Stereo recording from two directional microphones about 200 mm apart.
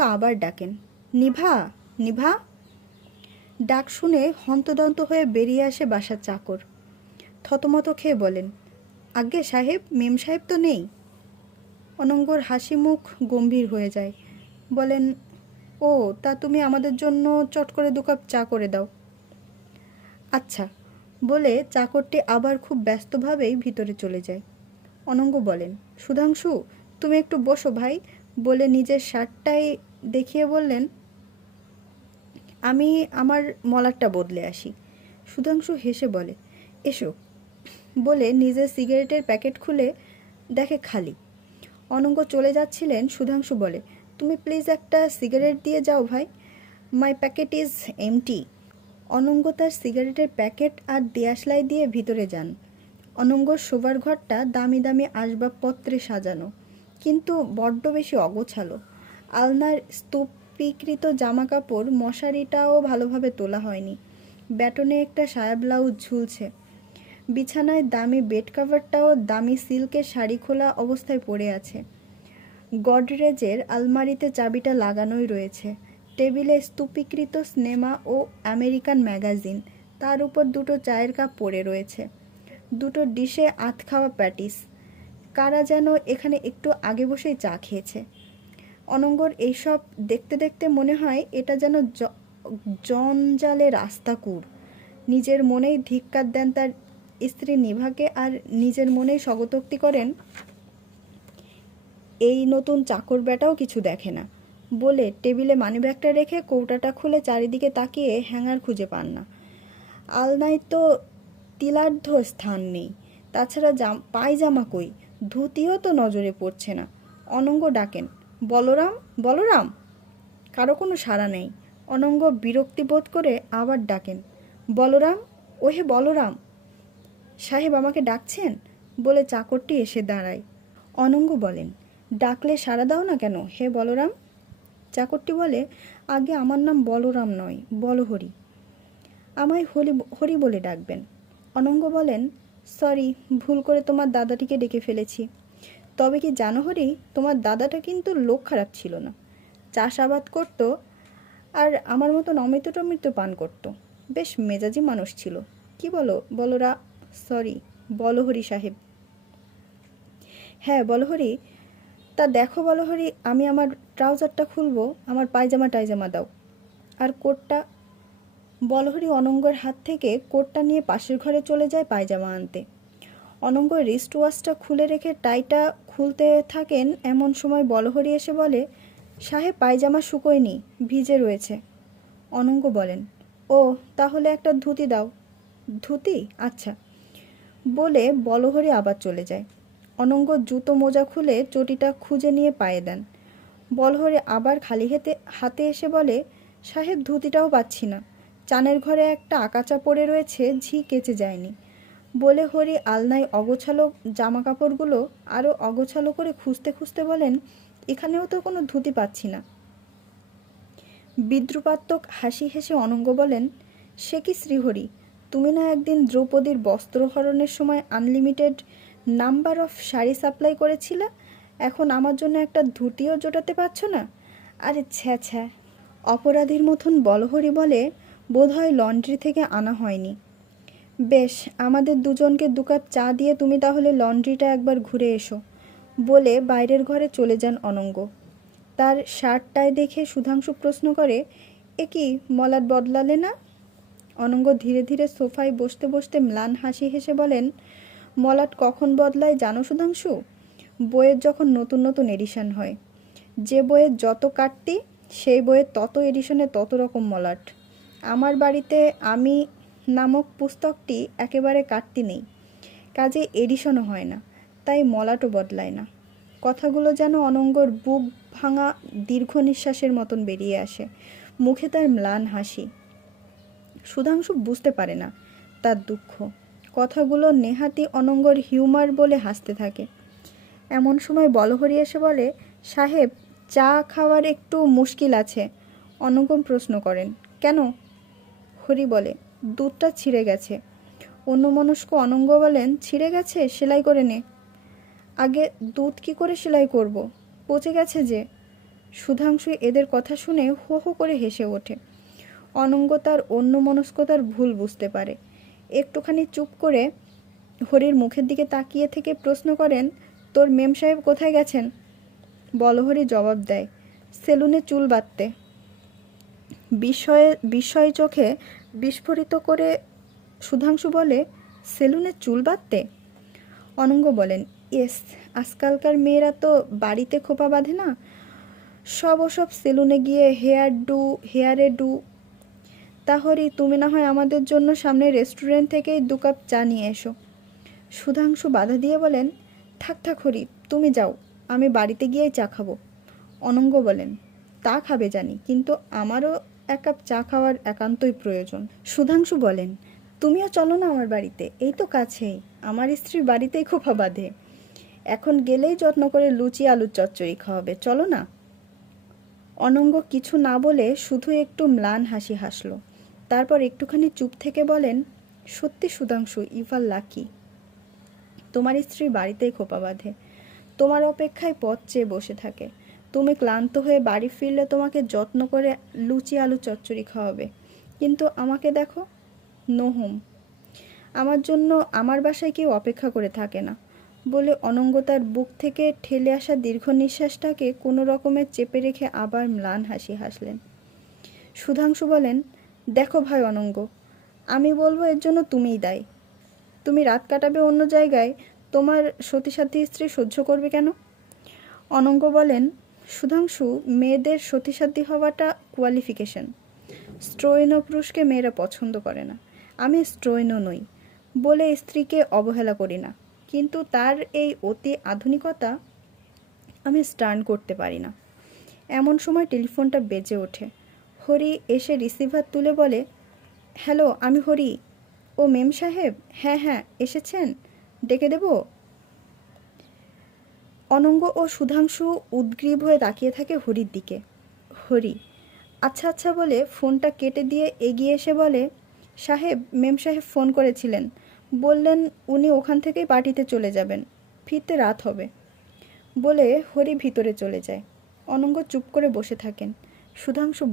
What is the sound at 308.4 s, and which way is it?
A woman's voice, 45° right (ahead or behind).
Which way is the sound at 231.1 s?
40° right (ahead or behind).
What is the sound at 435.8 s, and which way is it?
Speech, 45° right (ahead or behind).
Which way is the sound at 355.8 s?
45° right (ahead or behind).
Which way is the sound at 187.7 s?
45° right (ahead or behind).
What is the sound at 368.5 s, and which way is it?
Speech, 45° right (ahead or behind).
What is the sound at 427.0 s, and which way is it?
Speech, 45° right (ahead or behind).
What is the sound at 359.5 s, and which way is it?
Speech, 45° right (ahead or behind).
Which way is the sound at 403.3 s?
50° right (ahead or behind).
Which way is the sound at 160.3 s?
40° right (ahead or behind).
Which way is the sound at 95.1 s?
45° right (ahead or behind).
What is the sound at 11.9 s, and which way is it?
Speech, 45° right (ahead or behind).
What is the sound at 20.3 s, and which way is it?
Speech, 45° right (ahead or behind).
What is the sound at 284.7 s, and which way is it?
Speech, 45° right (ahead or behind).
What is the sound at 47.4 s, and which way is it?
A woman's voice, 45° right (ahead or behind).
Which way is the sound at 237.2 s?
40° right (ahead or behind).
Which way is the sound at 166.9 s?
45° right (ahead or behind).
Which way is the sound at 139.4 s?
45° right (ahead or behind).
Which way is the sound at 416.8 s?
45° right (ahead or behind).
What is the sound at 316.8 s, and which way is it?
A woman's voice, 50° right (ahead or behind).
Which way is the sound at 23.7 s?
45° right (ahead or behind).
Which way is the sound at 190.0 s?
45° right (ahead or behind).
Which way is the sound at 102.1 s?
35° right (ahead or behind).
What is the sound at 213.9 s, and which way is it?
A woman's voice, 45° right (ahead or behind).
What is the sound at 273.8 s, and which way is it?
Speech, 45° right (ahead or behind).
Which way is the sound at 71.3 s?
45° right (ahead or behind).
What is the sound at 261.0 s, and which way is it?
Speech, 40° right (ahead or behind).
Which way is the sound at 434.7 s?
50° right (ahead or behind).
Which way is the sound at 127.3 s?
40° right (ahead or behind).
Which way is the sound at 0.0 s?
40° right (ahead or behind).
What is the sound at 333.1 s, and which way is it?
A woman's voice, 45° right (ahead or behind).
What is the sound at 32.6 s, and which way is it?
A woman's voice, 45° right (ahead or behind).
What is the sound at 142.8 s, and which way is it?
A woman's voice, 45° right (ahead or behind).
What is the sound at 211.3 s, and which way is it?
Speech, 45° right (ahead or behind).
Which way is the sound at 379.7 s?
40° right (ahead or behind).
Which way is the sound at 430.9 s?
45° right (ahead or behind).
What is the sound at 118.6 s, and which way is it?
A woman's voice, 40° right (ahead or behind).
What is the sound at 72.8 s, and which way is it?
A woman's voice, 45° right (ahead or behind).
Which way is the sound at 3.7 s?
45° right (ahead or behind).